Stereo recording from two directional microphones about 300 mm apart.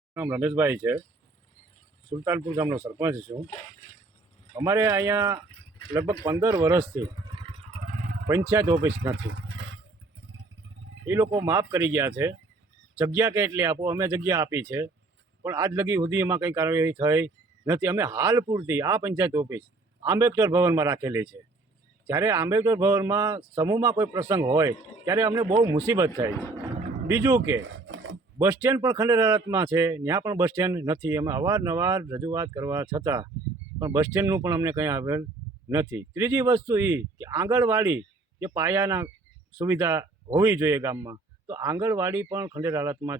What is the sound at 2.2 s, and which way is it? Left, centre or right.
Speech, centre.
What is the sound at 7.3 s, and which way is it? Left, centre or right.
Vehicle, centre.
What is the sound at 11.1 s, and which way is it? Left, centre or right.
Speech, centre.